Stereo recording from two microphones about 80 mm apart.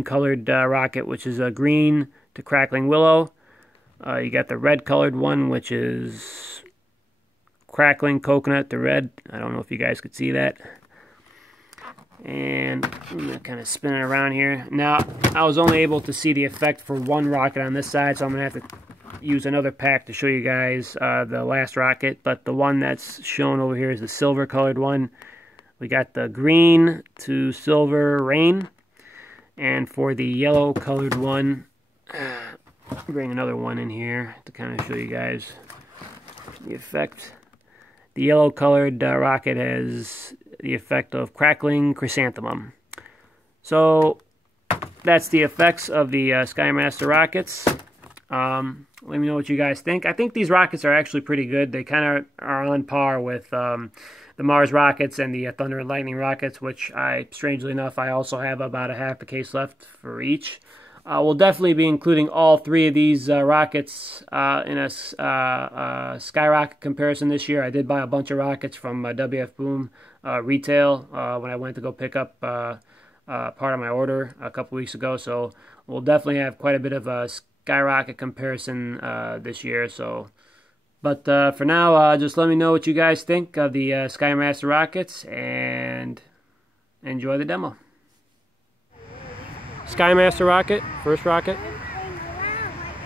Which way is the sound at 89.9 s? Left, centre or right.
Centre.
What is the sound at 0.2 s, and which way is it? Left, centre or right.
Speech, centre.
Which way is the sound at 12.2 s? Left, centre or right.
Right.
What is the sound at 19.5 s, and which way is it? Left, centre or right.
Speech, right.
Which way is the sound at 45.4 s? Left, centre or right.
Right.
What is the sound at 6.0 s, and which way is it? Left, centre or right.
Speech, right.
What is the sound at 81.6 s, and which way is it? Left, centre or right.
Speech, centre.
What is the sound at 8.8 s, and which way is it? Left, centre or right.
Speech, centre.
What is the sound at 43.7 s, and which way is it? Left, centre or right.
Speech, right.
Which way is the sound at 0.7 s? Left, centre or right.
Centre.